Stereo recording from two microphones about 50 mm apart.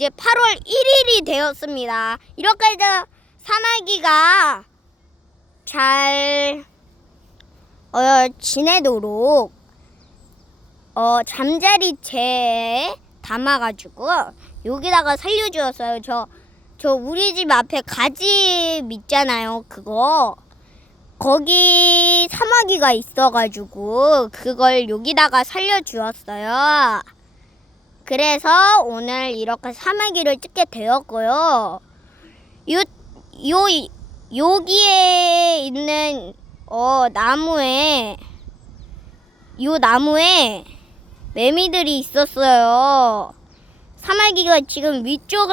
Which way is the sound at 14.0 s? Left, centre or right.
Right.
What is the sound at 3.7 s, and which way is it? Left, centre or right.
A woman's voice, centre.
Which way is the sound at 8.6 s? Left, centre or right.
Left.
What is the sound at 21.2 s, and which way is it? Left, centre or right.
A woman's voice, left.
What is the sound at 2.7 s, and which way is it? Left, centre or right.
Child singing, left.